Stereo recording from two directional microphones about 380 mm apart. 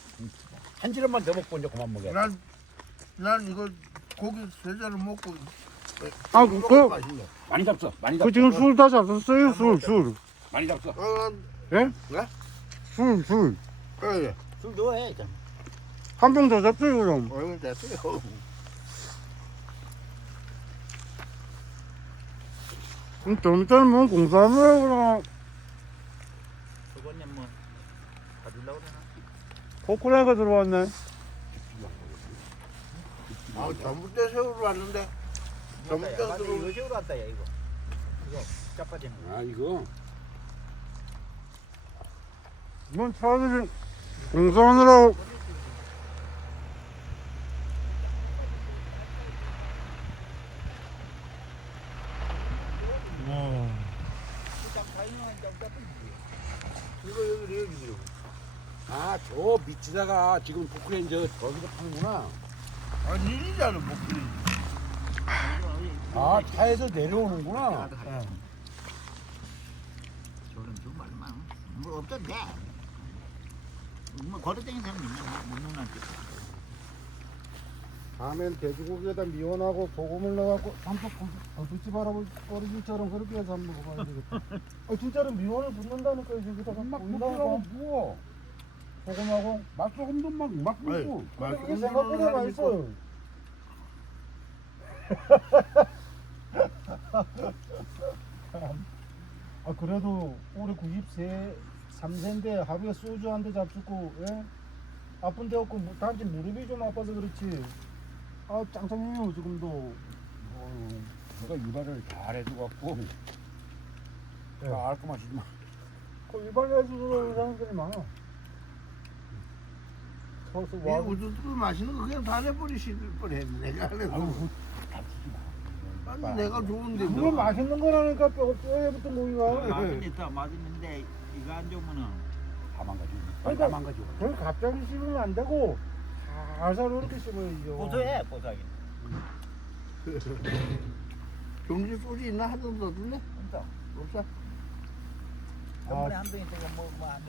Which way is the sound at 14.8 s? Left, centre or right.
Centre.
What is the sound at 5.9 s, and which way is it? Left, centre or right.
Speech, centre.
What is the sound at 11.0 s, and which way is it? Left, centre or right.
Speech, centre.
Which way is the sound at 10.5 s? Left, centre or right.
Centre.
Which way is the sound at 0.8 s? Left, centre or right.
Centre.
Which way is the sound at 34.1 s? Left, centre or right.
Centre.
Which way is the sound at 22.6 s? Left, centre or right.
Centre.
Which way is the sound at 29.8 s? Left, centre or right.
Centre.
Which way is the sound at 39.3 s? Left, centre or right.
Centre.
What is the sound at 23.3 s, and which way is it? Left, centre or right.
Speech, centre.